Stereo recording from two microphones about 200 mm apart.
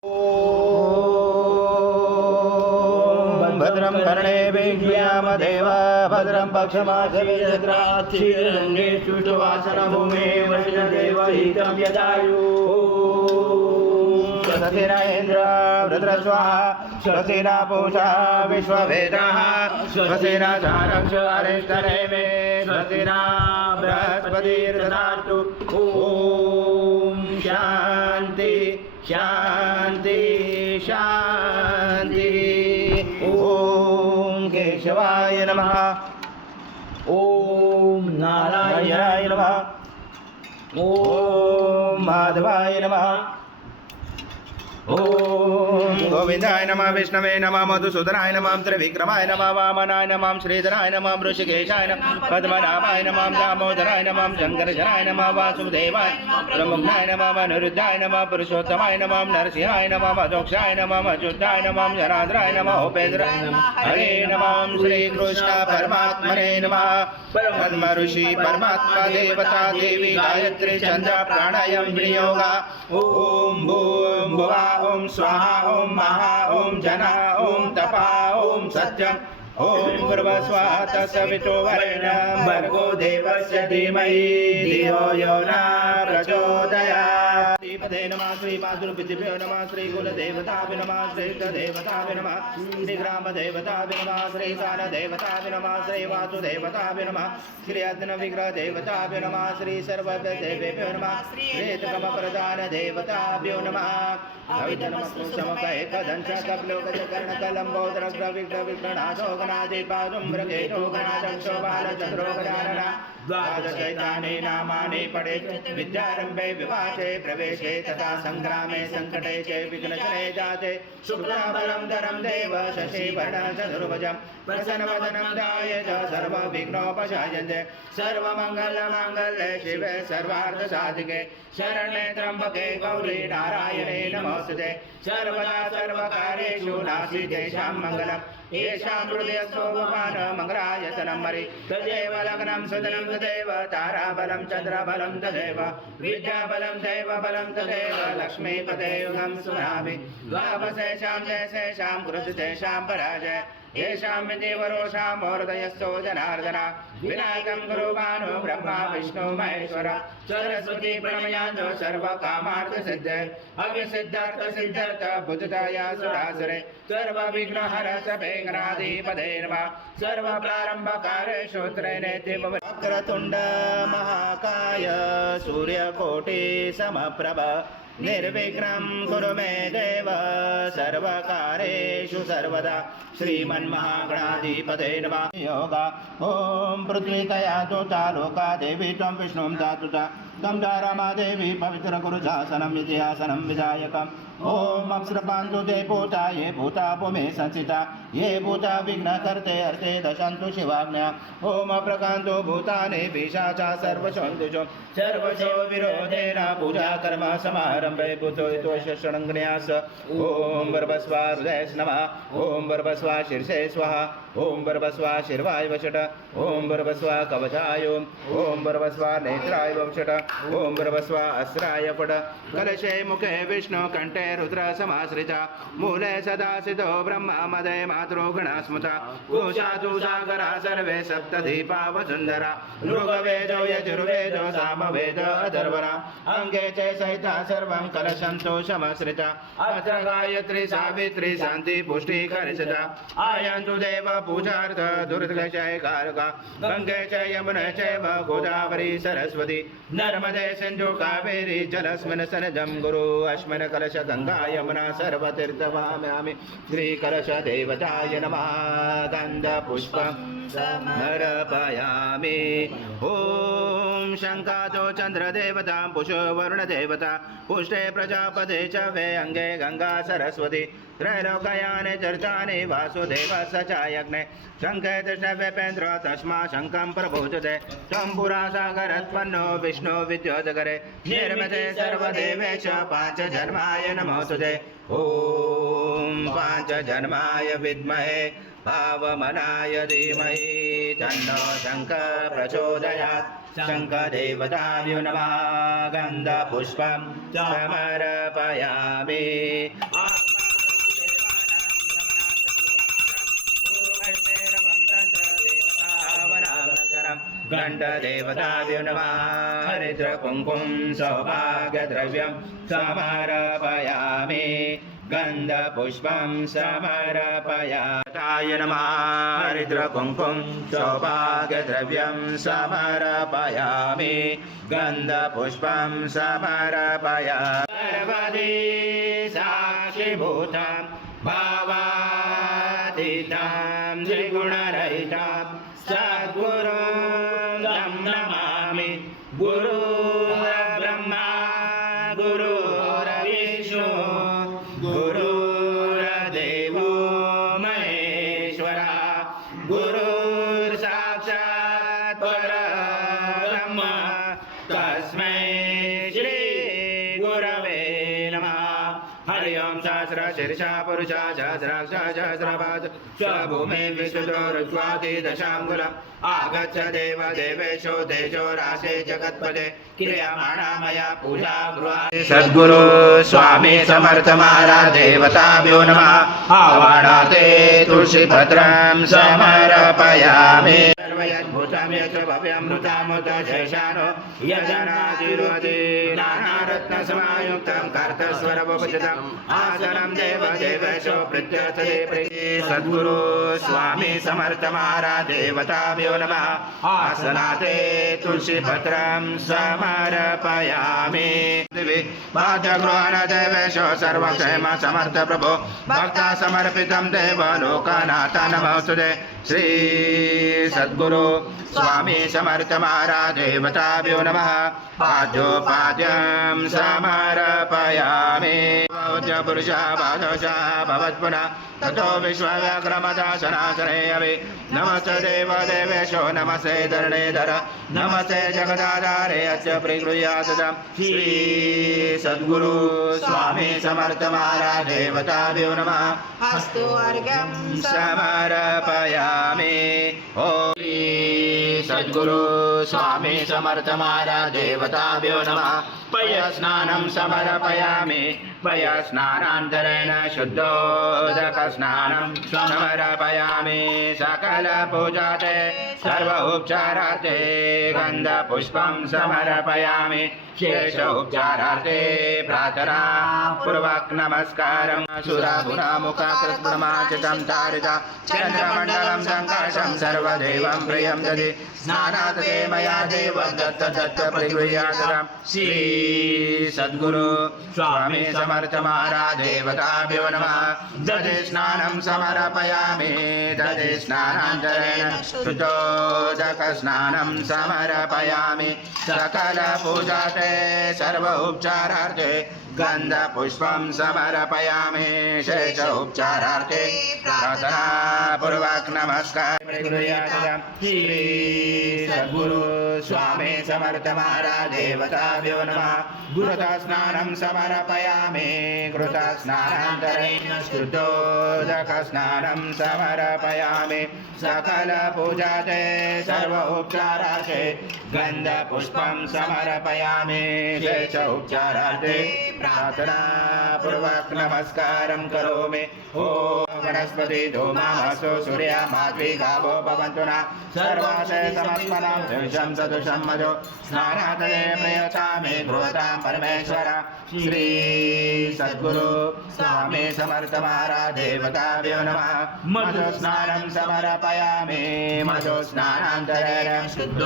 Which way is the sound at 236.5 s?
40° right (ahead or behind).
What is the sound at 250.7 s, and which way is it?
Mantra, 50° right (ahead or behind).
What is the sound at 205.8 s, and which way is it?
Speech, 45° right (ahead or behind).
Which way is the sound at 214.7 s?
45° right (ahead or behind).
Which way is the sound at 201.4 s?
45° right (ahead or behind).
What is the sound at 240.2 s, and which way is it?
Mantra, 50° right (ahead or behind).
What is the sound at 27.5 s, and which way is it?
Mantra, 20° right (ahead or behind).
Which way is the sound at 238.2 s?
35° right (ahead or behind).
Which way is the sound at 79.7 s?
40° right (ahead or behind).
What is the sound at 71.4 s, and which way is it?
A man's voice, 25° right (ahead or behind).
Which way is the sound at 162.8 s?
45° right (ahead or behind).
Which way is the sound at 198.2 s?
35° right (ahead or behind).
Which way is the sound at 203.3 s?
40° right (ahead or behind).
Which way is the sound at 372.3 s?
10° right (ahead or behind).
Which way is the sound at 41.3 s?
10° right (ahead or behind).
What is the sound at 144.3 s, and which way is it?
A man's voice, 45° right (ahead or behind).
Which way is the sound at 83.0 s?
40° right (ahead or behind).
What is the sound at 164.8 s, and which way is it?
A man's voice, 45° right (ahead or behind).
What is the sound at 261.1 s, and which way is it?
Mantra, 40° right (ahead or behind).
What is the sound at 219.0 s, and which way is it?
A man's voice, 50° right (ahead or behind).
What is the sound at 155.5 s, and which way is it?
A man's voice, 45° right (ahead or behind).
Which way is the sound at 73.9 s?
35° right (ahead or behind).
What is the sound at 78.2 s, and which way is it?
Music, 40° right (ahead or behind).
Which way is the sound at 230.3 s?
55° right (ahead or behind).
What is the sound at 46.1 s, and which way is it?
A man's voice, 10° right (ahead or behind).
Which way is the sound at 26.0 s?
20° right (ahead or behind).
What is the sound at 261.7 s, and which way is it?
Mantra, 45° right (ahead or behind).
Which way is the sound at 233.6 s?
50° right (ahead or behind).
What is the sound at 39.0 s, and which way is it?
A man's voice, 15° right (ahead or behind).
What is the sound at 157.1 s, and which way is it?
A man's voice, 45° right (ahead or behind).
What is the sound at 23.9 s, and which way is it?
Mantra, 15° right (ahead or behind).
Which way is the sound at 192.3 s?
15° right (ahead or behind).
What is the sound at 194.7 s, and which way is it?
A man's voice, 15° right (ahead or behind).